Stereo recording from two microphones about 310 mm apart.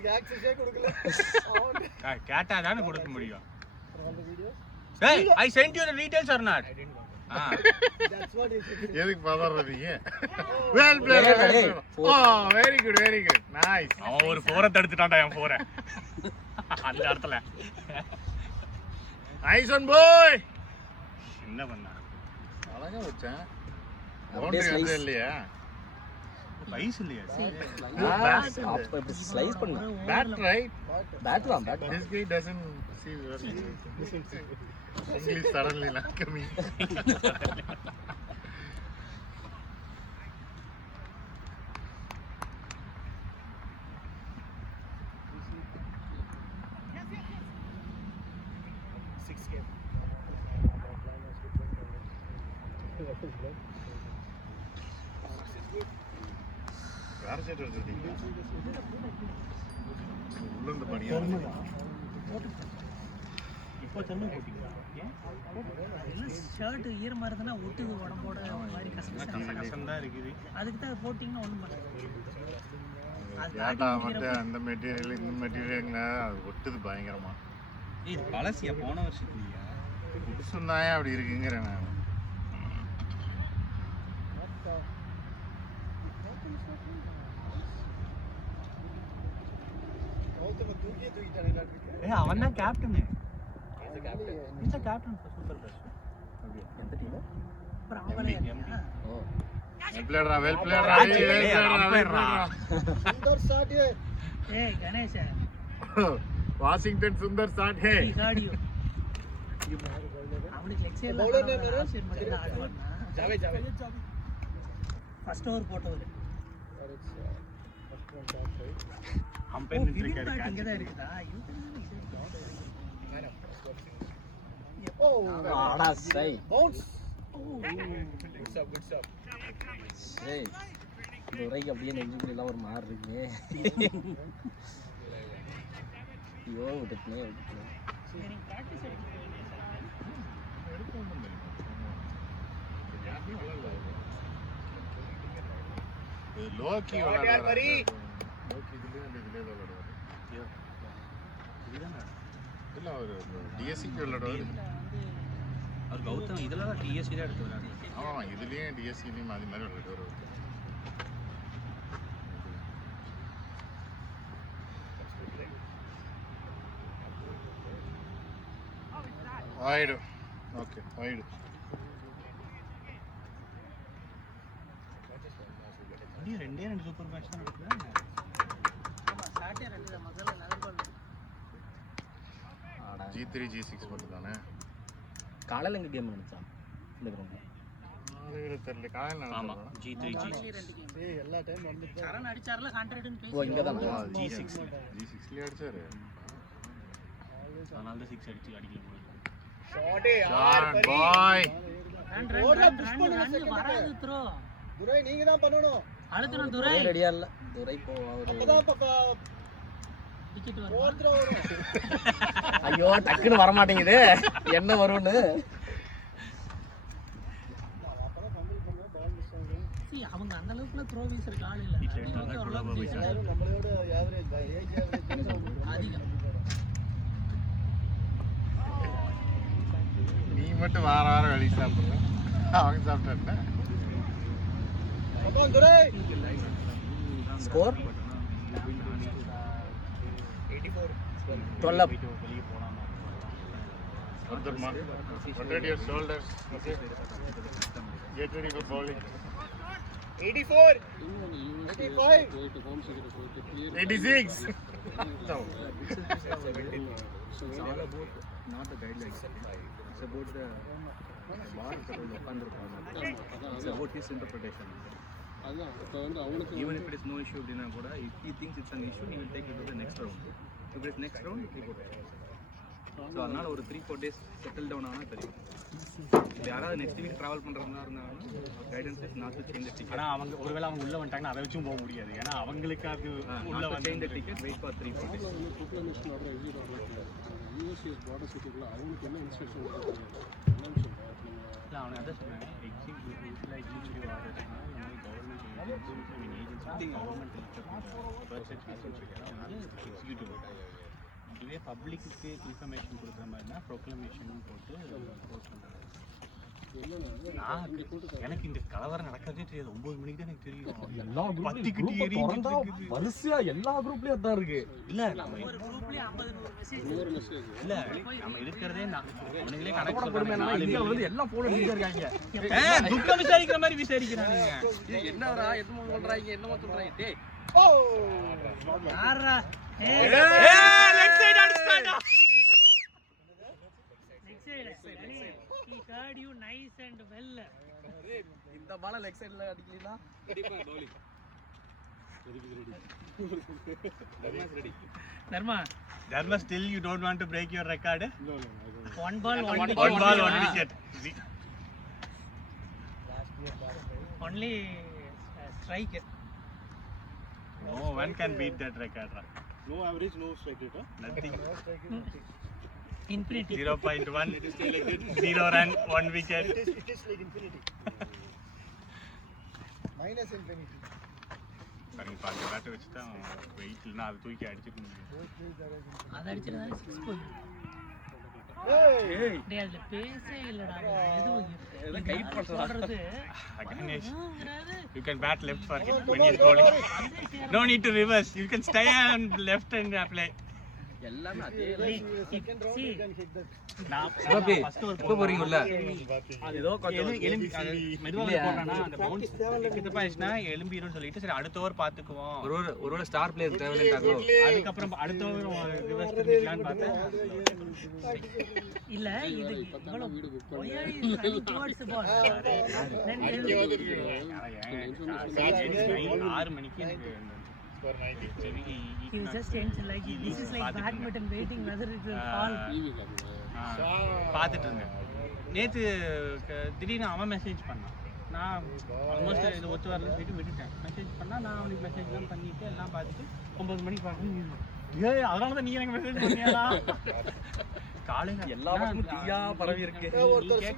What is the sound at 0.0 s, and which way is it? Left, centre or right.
Speech, right.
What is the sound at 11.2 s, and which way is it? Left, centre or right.
A man's voice, centre.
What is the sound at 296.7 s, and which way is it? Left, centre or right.
Speech, centre.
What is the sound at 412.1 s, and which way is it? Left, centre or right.
Speech, right.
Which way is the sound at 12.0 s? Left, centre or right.
Centre.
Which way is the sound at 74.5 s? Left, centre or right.
Centre.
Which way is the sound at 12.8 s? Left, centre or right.
Right.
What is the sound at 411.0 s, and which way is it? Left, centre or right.
Speech, centre.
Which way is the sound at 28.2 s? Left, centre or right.
Centre.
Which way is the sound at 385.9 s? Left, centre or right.
Right.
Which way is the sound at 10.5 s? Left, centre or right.
Right.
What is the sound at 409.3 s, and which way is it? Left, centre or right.
Speech, centre.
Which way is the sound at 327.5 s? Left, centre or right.
Right.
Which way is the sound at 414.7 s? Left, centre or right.
Centre.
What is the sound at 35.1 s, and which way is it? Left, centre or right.
Speech, right.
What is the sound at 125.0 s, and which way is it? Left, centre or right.
Speech, right.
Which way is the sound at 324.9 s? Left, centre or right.
Centre.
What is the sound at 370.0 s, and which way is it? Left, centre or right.
A man's voice, right.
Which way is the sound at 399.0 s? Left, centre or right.
Left.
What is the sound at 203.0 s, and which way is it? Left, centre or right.
Speech, right.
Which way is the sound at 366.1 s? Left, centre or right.
Centre.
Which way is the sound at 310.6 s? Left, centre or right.
Centre.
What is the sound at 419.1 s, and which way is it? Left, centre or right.
Speech, centre.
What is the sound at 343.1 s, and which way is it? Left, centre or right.
Speech, right.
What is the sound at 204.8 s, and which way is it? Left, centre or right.
Speech, right.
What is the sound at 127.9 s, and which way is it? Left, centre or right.
Speech, right.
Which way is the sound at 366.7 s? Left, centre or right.
Right.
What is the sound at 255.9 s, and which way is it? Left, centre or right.
Speech, centre.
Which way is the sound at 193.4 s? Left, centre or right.
Centre.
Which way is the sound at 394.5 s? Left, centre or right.
Centre.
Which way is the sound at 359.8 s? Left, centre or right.
Right.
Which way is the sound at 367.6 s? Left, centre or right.
Centre.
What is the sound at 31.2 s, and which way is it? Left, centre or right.
Speech, centre.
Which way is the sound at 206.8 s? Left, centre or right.
Centre.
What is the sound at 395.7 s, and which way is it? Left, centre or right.
Speech, right.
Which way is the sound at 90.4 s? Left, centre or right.
Right.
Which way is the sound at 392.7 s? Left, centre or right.
Centre.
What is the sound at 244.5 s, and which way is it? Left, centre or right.
Speech, centre.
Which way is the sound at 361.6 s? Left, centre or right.
Centre.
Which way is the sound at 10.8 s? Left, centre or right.
Centre.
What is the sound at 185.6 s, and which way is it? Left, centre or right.
Speech, centre.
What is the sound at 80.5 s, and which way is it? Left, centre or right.
Speech, centre.